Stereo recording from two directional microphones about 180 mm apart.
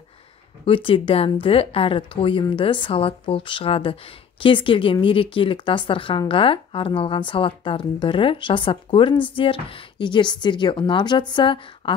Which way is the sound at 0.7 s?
30° left (ahead or behind).